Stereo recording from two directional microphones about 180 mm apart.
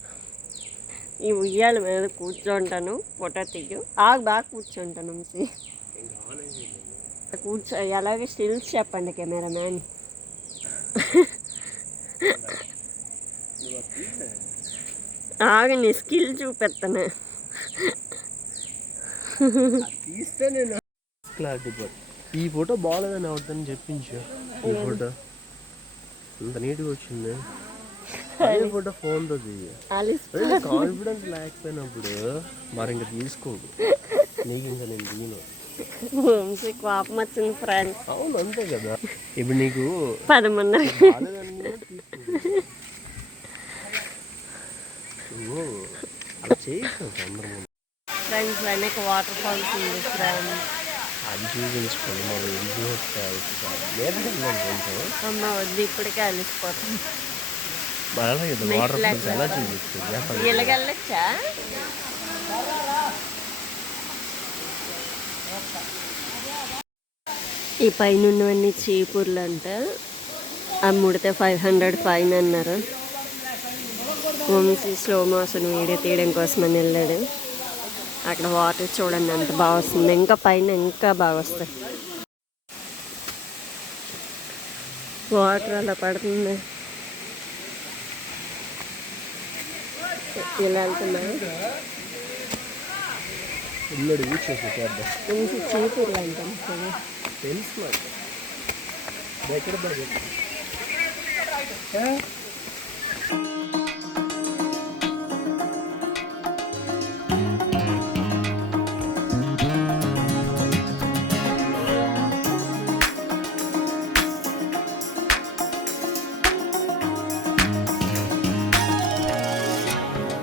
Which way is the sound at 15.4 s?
10° right (ahead or behind).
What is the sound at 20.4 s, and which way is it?
Speech, 15° right (ahead or behind).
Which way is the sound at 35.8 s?
20° right (ahead or behind).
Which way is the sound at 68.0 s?
15° left (ahead or behind).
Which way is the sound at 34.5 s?
15° left (ahead or behind).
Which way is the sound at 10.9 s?
10° right (ahead or behind).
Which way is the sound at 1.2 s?
10° right (ahead or behind).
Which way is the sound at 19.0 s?
15° right (ahead or behind).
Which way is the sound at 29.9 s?
20° right (ahead or behind).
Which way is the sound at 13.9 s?
10° right (ahead or behind).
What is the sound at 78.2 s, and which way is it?
Speech, 5° left (ahead or behind).